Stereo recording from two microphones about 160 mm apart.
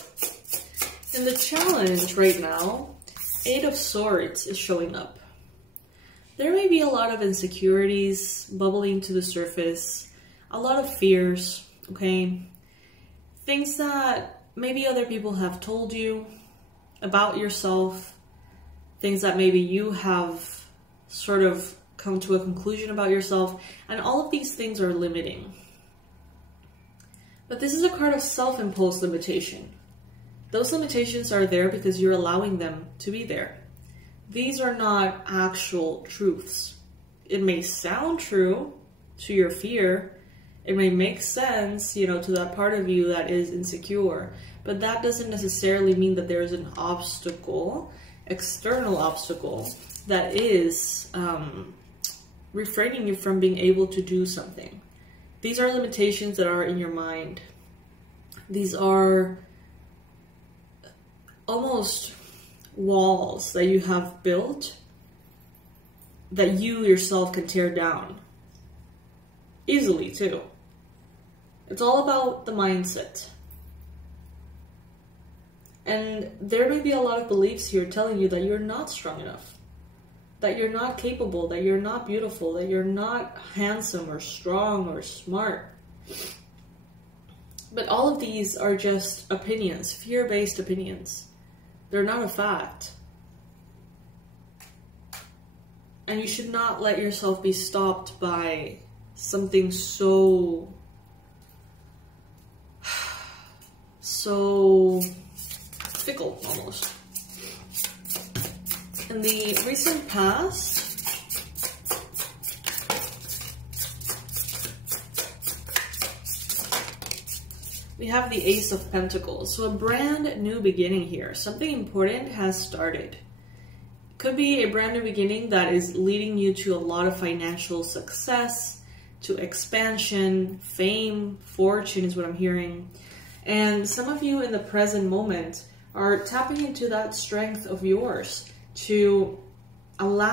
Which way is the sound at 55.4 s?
30° right (ahead or behind).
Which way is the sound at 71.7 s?
30° right (ahead or behind).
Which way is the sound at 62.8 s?
30° right (ahead or behind).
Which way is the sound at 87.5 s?
30° right (ahead or behind).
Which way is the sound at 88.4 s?
30° right (ahead or behind).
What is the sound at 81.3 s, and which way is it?
Speech, 30° right (ahead or behind).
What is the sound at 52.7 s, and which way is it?
Speech, 35° right (ahead or behind).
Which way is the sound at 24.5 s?
35° right (ahead or behind).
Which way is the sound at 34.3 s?
30° right (ahead or behind).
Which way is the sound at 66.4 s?
35° right (ahead or behind).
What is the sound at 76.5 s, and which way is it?
Speech, 30° right (ahead or behind).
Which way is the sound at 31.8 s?
30° right (ahead or behind).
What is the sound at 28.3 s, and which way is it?
Speech, 30° right (ahead or behind).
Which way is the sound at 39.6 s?
35° right (ahead or behind).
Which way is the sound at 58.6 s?
35° right (ahead or behind).